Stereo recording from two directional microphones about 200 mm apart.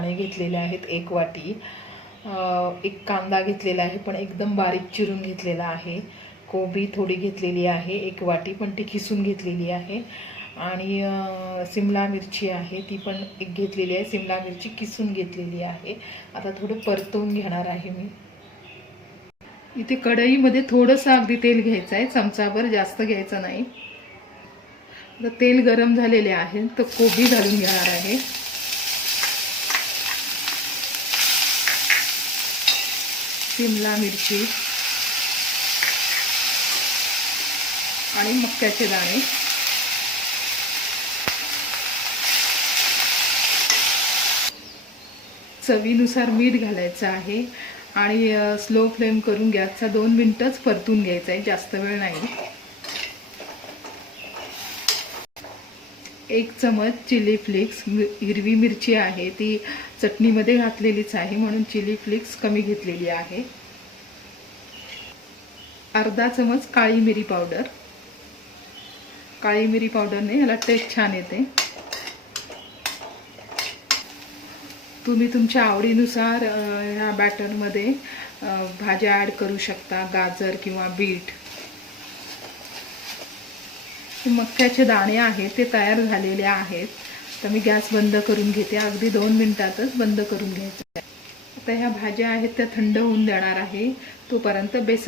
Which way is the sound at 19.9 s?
45° left (ahead or behind).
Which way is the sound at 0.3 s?
30° left (ahead or behind).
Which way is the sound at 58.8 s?
50° left (ahead or behind).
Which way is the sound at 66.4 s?
50° left (ahead or behind).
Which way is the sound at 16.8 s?
35° left (ahead or behind).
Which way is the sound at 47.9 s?
50° left (ahead or behind).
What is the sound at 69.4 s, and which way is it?
Speech, 55° left (ahead or behind).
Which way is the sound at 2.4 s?
30° left (ahead or behind).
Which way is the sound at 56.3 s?
45° left (ahead or behind).